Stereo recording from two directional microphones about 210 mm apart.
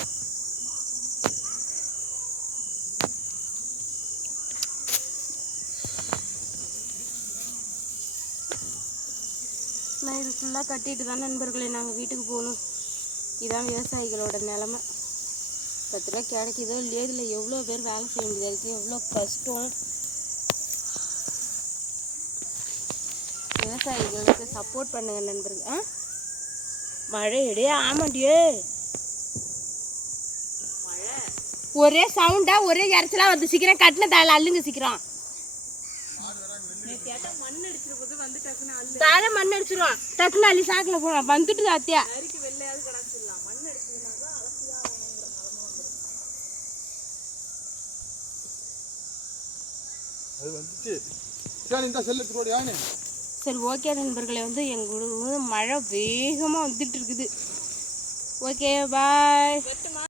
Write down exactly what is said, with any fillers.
நான் இது ஃபுல்லாக கட்டிட்டு தான் நண்பர்களே நாங்கள் வீட்டுக்கு போகணும். இதான் விவசாயிகளோட நிலமை. பத்து ரூபா கிடைக்குதோ இல்லையோ, இதில் எவ்வளோ பேர் வேலை செய்ய வேண்டியதாக இருக்குது, எவ்வளோ கஷ்டம். விவசாயிகளுக்கு சப்போர்ட் பண்ணுங்க நண்பர்கள். ஆ மழையடே ஆமாண்டியே, ஒரே சவுண்டா ஒரே இறைச்சலா வந்து சீக்கிரம் கட்டின தாழ அல்லுங்க சீக்கிரம். தாழ மண் அடிச்சிருவான் டக்குனு அள்ளி சாக்கில் போடுவான். வந்துட்டு அத்தியா சரி ஓகே நண்பர்களே, வந்து எங்களுக்கு வந்து மழை வேகமாக வந்துட்டு இருக்குது. Okay bye.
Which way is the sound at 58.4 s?
5° left (ahead or behind).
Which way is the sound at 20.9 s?
Centre (ahead or behind).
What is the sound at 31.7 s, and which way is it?
Speech, centre (ahead or behind).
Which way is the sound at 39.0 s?
Centre (ahead or behind).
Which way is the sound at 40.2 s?
5° left (ahead or behind).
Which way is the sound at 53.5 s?
5° left (ahead or behind).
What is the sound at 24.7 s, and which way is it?
Cricket, 5° left (ahead or behind).